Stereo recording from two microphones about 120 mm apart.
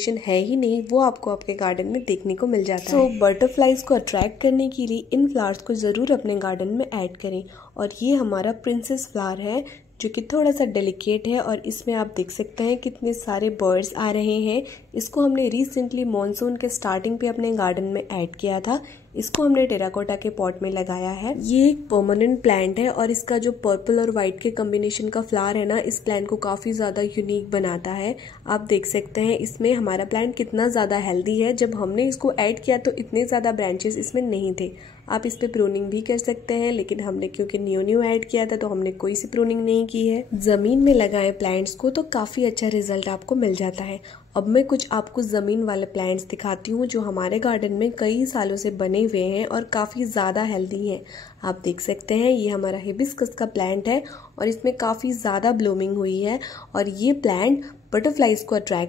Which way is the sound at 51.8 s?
50° left (ahead or behind).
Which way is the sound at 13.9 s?
40° left (ahead or behind).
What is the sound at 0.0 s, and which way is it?
A woman's voice, 40° left (ahead or behind).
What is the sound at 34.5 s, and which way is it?
A woman's voice, 50° left (ahead or behind).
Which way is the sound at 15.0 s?
20° left (ahead or behind).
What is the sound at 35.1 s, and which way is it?
A woman's voice, 35° left (ahead or behind).